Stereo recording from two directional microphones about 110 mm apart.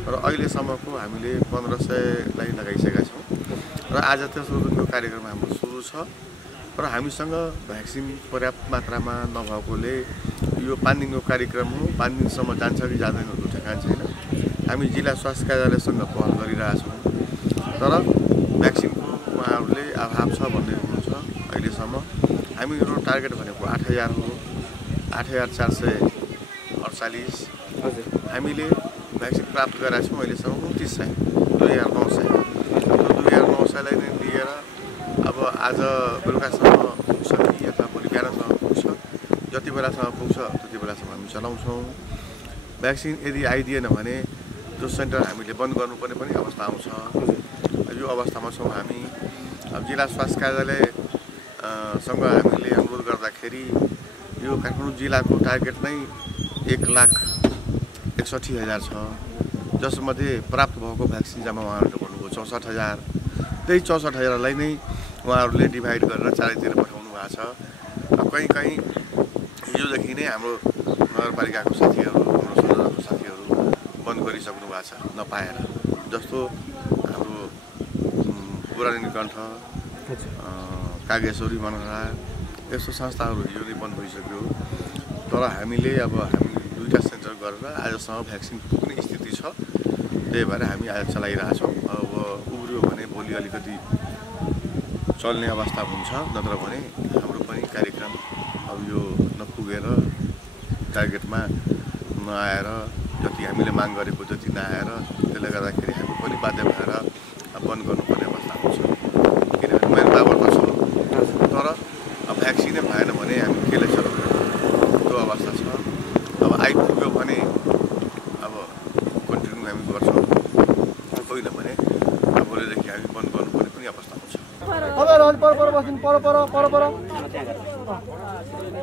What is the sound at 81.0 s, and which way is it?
Speech, 5° right (ahead or behind).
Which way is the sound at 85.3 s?
5° right (ahead or behind).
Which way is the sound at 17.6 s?
5° right (ahead or behind).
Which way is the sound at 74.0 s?
5° right (ahead or behind).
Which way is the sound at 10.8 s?
5° right (ahead or behind).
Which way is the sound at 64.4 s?
Centre (ahead or behind).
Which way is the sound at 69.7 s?
Centre (ahead or behind).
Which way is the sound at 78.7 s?
Centre (ahead or behind).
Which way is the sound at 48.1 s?
5° right (ahead or behind).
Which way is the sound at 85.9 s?
5° right (ahead or behind).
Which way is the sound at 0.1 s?
Centre (ahead or behind).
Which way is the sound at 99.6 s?
5° right (ahead or behind).